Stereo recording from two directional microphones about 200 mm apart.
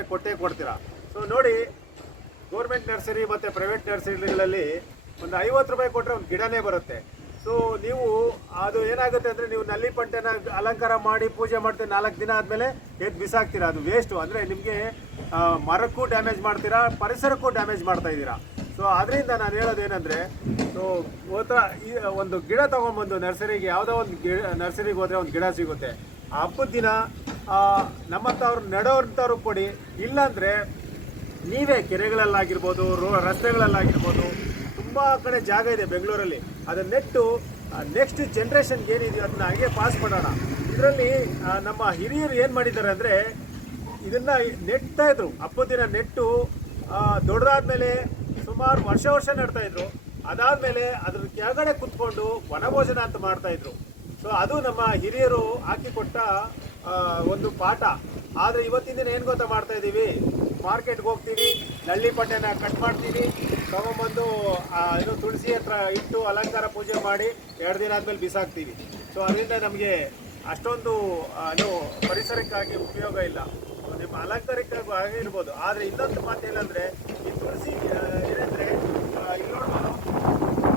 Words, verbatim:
ಕೊಟ್ಟೇ ಕೊಡ್ತೀರಾ. ಸೊ ನೋಡಿ, ಗೌರ್ಮೆಂಟ್ ನರ್ಸರಿ ಮತ್ತು ಪ್ರೈವೇಟ್ ನರ್ಸರಿಗಳಲ್ಲಿ ಒಂದು ಐವತ್ತು ರೂಪಾಯಿ ಕೊಟ್ಟರೆ ಒಂದು ಗಿಡನೇ ಬರುತ್ತೆ. ಸೊ ನೀವು ಅದು ಏನಾಗುತ್ತೆ ಅಂದರೆ, ನೀವು ನಲ್ಲಿ ಪಂಟೆನ ಅಲಂಕಾರ ಮಾಡಿ ಪೂಜೆ ಮಾಡ್ತೀರಿ, ನಾಲ್ಕು ದಿನ ಆದಮೇಲೆ ಎದ್ದು ಬಿಸಾಕ್ತೀರಾ. ಅದು ವೇಸ್ಟು. ಅಂದರೆ ನಿಮಗೆ ಮರಕ್ಕೂ ಡ್ಯಾಮೇಜ್ ಮಾಡ್ತೀರಾ, ಪರಿಸರಕ್ಕೂ ಡ್ಯಾಮೇಜ್ ಮಾಡ್ತಾಯಿದ್ದೀರಾ. ಸೊ ಅದರಿಂದ ನಾನು ಹೇಳೋದೇನೆಂದರೆ, ಸೊ ಹೋತ್ರ ಈ ಒಂದು ಗಿಡ ತೊಗೊಂಬಂದು ನರ್ಸರಿಗೆ, ಯಾವುದೋ ಒಂದು ಗಿಡ ನರ್ಸರಿಗೆ ಹೋದರೆ ಒಂದು ಗಿಡ ಸಿಗುತ್ತೆ. ಆ ಹಬ್ಬದ ದಿನ ನಮ್ಮಂಥವ್ರು ನೆಡೋವಂಥವ್ರು ಕೊಡಿ. ಇಲ್ಲಾಂದರೆ ನೀವೇ ಕೆರೆಗಳಲ್ಲಾಗಿರ್ಬೋದು, ರೋ ರಸ್ತೆಗಳಲ್ಲಾಗಿರ್ಬೋದು, ತುಂಬ ಕಡೆ ಜಾಗ ಇದೆ ಬೆಂಗಳೂರಲ್ಲಿ, ಅದನ್ನ ನೆಟ್ಟು ನೆಕ್ಸ್ಟ್ ಜನ್ರೇಷನ್ಗೆ ಏನಿದೆಯೋ ಅದನ್ನ ಹಾಗೆ ಪಾಸ್ ಮಾಡೋಣ. ಇದರಲ್ಲಿ ನಮ್ಮ ಹಿರಿಯರು ಏನು ಮಾಡಿದ್ದಾರೆ ಅಂದರೆ, ಇದನ್ನು ನೆಟ್ತಾಯಿದ್ರು. ಹಬ್ಬದ ದಿನ ನೆಟ್ಟು ದೊಡ್ಡದಾದ್ಮೇಲೆ ಸುಮಾರು ವರ್ಷ ವರ್ಷ ನೆಡ್ತಾಯಿದ್ರು. ಅದಾದಮೇಲೆ ಅದ್ರ ಕೆಳಗಡೆ ಕುತ್ಕೊಂಡು ವನಭೋಜನ ಅಂತ ಮಾಡ್ತಾಯಿದ್ರು. ಸೊ ಅದು ನಮ್ಮ ಹಿರಿಯರು ಹಾಕಿಕೊಟ್ಟ ಒಂದು ಪಾಠ. ಆದರೆ ಇವತ್ತಿನ ದಿನ ಏನು ಗೊತ್ತಾ ಮಾಡ್ತಾ ಇದ್ದೀವಿ, ಮಾರ್ಕೆಟ್ಗೆ ಹೋಗ್ತೀವಿ, ನಳ್ಳಿ ಪಟ್ಟೆನ ಕಟ್ ಮಾಡ್ತೀವಿ, ತೊಗೊಂಬಂದು ಏನು ತುಳಸಿ ಹತ್ರ ಇಟ್ಟು ಅಲಂಕಾರ ಪೂಜೆ ಮಾಡಿ ಎರಡು ದಿನ ಆದಮೇಲೆ ಬಿಸಾಕ್ತೀವಿ. ಸೊ ಅದರಿಂದ ನಮಗೆ ಅಷ್ಟೊಂದು ಏನು ಪರಿಸರಕ್ಕಾಗಿ ಉಪಯೋಗ ಇಲ್ಲ. ನಿಮ್ಮ ಅಲಂಕಾರಿಕವಾಗಿ ಆಗಿರ್ಬೋದು. ಆದರೆ ಇನ್ನೊಂದು ಮಾತು ಏನಂದರೆ, ಈ ತುಳಸಿ ಏನಂದರೆ ಇಲ್ಲಿ ನೋಡ್ಬೋದು,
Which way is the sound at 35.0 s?
20° left (ahead or behind).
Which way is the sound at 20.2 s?
20° left (ahead or behind).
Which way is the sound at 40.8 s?
15° left (ahead or behind).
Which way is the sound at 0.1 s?
20° left (ahead or behind).